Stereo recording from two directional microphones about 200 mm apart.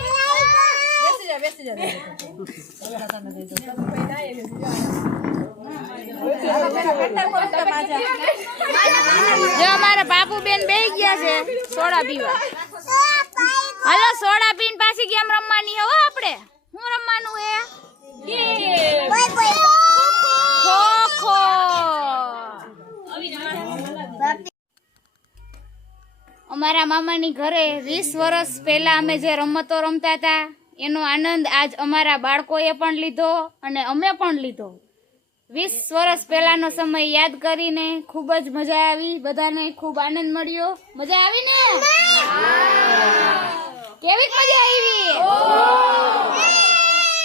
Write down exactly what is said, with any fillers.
બેસી જા બેસી જા જો અમારા બાપુ બેન બેહી ગયા છે સોડા પીવા હાલો સોડા પીને પાછી ગેમ રમવાની હો આપણે હું રમવાનું હે ખો ખો અમારા મામાની ઘરે વીસ વર્ષ પહેલા અમે જે રમતો રમતા હતા એનો આનંદ આજ અમારા બાળકોએ પણ લીધો અને અમે પણ લીધો વીસ વર્ષ પહેલાનો સમય યાદ કરીને ખૂબ જ મજા આવી બધાને ખૂબ આનંદ મળ્યો મજા આવી ને કેવી મજા આવી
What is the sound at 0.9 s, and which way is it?
Baby cry, 35° right (ahead or behind).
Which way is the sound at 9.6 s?
5° left (ahead or behind).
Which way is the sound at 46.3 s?
40° right (ahead or behind).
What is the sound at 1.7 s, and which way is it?
A child's voice, 55° right (ahead or behind).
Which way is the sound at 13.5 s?
Centre (ahead or behind).